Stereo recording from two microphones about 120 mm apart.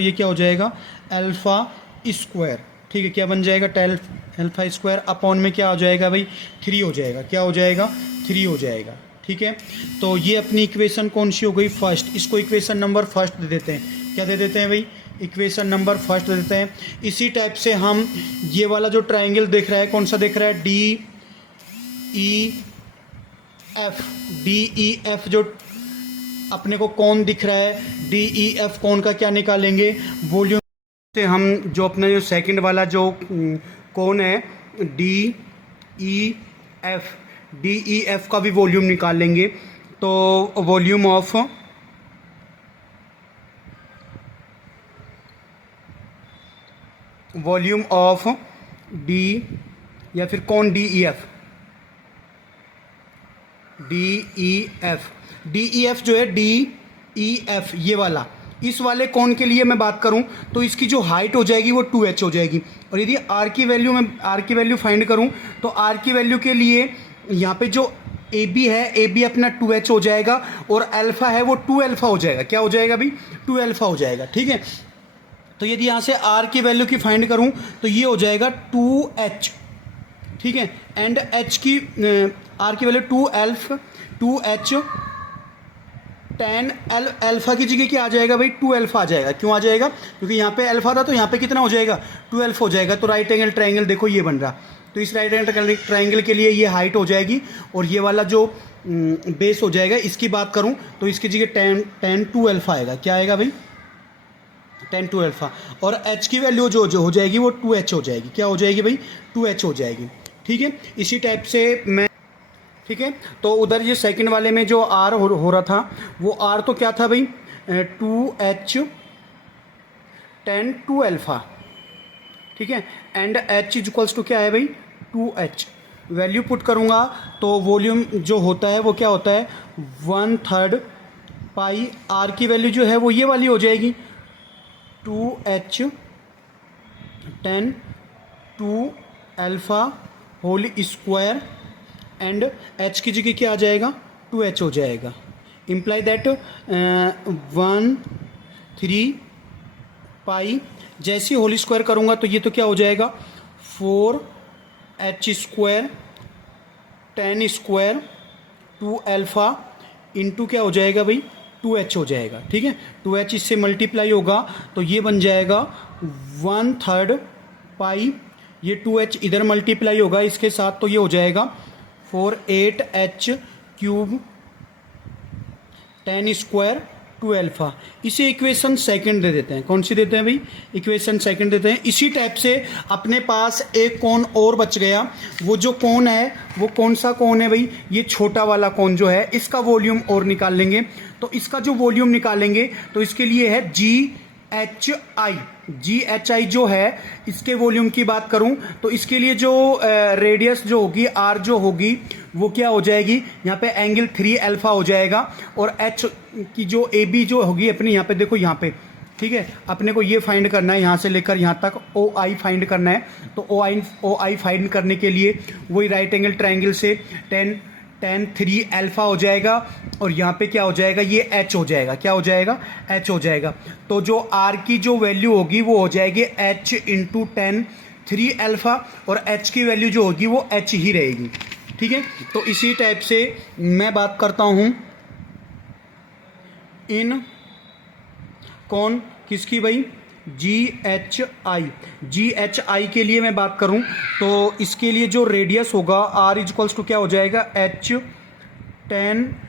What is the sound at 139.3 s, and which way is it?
Speech, 35° left (ahead or behind).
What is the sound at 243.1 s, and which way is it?
Speech, 35° left (ahead or behind).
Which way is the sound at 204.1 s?
25° left (ahead or behind).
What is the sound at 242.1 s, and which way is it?
Speech, 20° left (ahead or behind).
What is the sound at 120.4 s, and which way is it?
Speech, 35° left (ahead or behind).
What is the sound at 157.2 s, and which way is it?
Speech, 45° left (ahead or behind).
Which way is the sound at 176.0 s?
40° left (ahead or behind).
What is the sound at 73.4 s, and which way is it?
Speech, 40° left (ahead or behind).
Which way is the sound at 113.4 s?
30° left (ahead or behind).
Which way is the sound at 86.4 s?
35° left (ahead or behind).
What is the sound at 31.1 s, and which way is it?
A man's voice, 15° left (ahead or behind).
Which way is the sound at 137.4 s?
35° left (ahead or behind).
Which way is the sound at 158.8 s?
45° left (ahead or behind).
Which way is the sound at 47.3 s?
20° left (ahead or behind).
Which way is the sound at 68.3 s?
25° left (ahead or behind).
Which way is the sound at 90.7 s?
30° left (ahead or behind).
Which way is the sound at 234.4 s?
45° left (ahead or behind).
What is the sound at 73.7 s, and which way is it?
Speech, 30° left (ahead or behind).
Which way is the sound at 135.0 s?
35° left (ahead or behind).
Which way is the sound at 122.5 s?
30° left (ahead or behind).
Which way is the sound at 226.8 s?
15° left (ahead or behind).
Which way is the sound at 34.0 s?
20° left (ahead or behind).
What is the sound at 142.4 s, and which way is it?
Speech, 45° left (ahead or behind).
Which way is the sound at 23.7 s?
35° left (ahead or behind).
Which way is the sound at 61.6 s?
25° left (ahead or behind).